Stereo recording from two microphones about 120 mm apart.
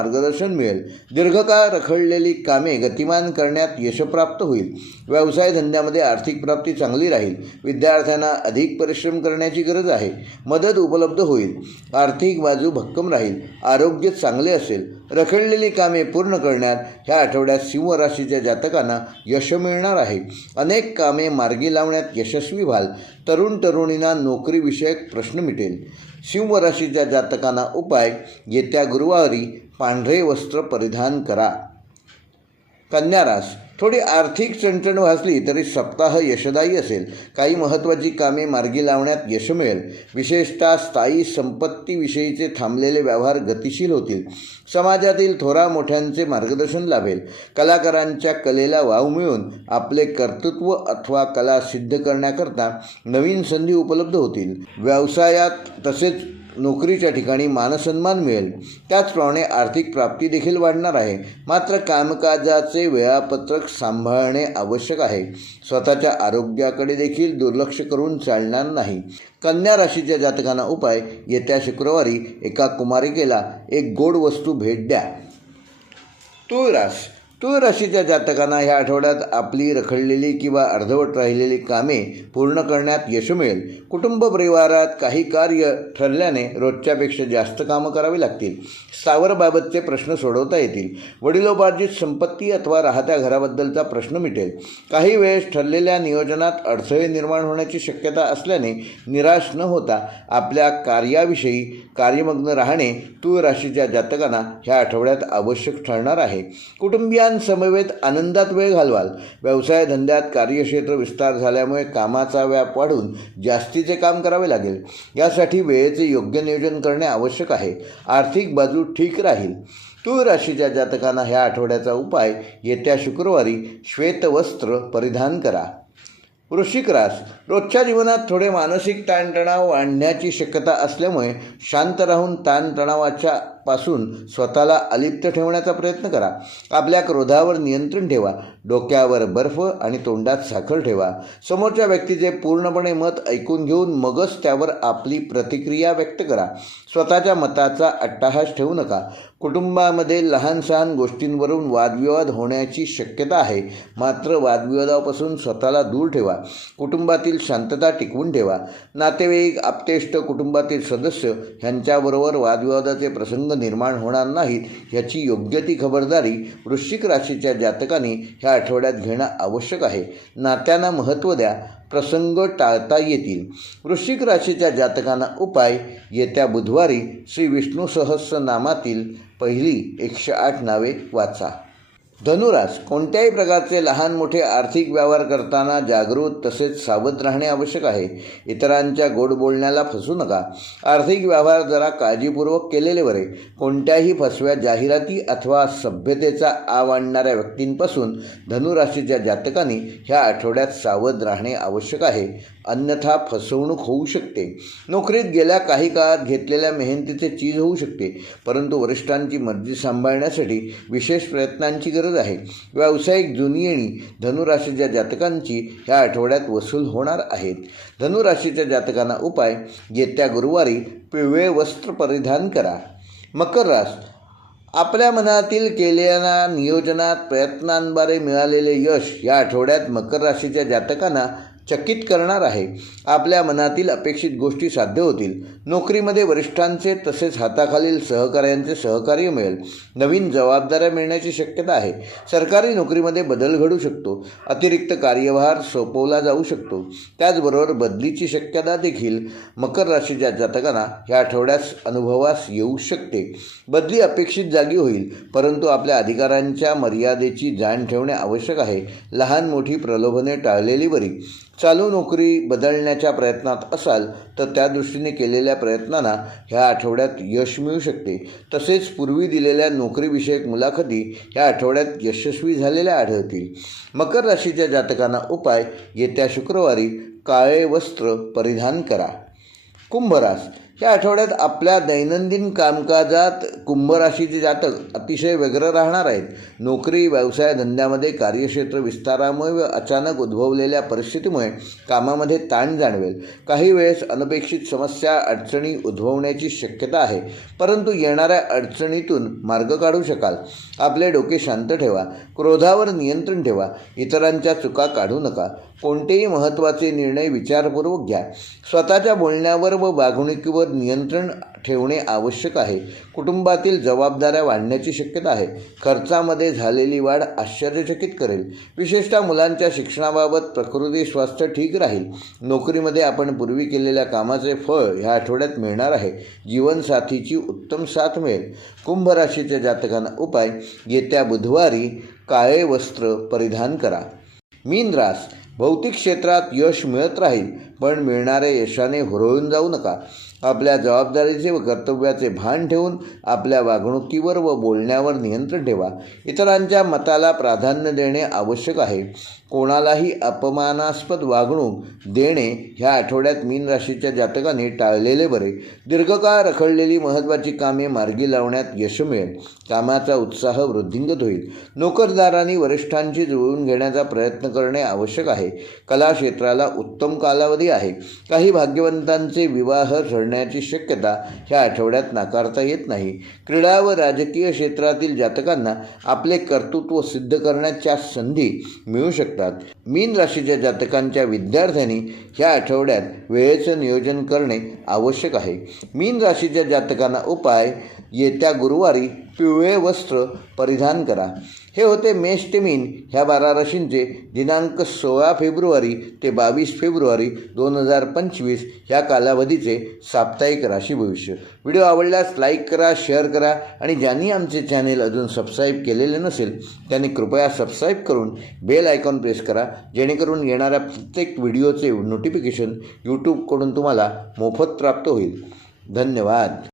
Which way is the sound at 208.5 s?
40° right (ahead or behind).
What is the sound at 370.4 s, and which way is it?
A man's voice, 40° right (ahead or behind).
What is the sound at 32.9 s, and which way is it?
A man's voice, 50° right (ahead or behind).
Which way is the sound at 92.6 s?
45° right (ahead or behind).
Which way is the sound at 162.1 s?
40° right (ahead or behind).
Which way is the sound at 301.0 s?
40° right (ahead or behind).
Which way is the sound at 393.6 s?
40° right (ahead or behind).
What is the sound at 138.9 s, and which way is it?
A man's voice, 40° right (ahead or behind).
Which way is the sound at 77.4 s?
35° right (ahead or behind).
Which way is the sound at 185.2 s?
45° right (ahead or behind).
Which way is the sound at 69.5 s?
40° right (ahead or behind).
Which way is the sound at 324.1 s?
45° right (ahead or behind).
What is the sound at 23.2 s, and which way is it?
A man's voice, 40° right (ahead or behind).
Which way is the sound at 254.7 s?
40° right (ahead or behind).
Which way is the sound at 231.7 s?
40° right (ahead or behind).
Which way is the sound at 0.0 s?
40° right (ahead or behind).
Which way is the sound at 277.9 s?
40° right (ahead or behind).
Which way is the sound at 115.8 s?
40° right (ahead or behind).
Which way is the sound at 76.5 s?
90° right.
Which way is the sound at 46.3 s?
40° right (ahead or behind).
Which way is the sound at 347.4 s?
45° right (ahead or behind).